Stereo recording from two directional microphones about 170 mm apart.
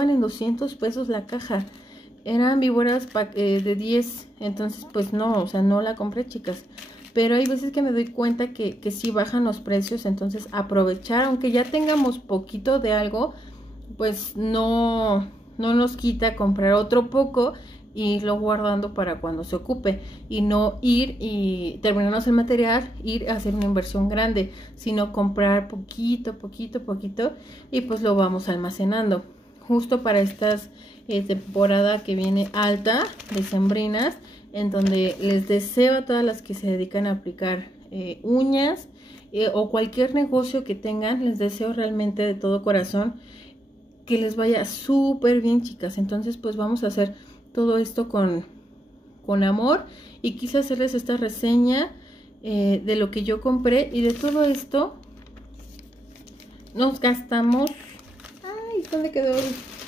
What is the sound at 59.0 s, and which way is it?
Speech, 20° left (ahead or behind).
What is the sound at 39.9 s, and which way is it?
Speech, 25° left (ahead or behind).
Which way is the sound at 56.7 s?
25° left (ahead or behind).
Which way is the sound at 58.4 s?
25° left (ahead or behind).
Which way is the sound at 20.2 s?
30° left (ahead or behind).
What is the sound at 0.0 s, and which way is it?
Speech, 25° left (ahead or behind).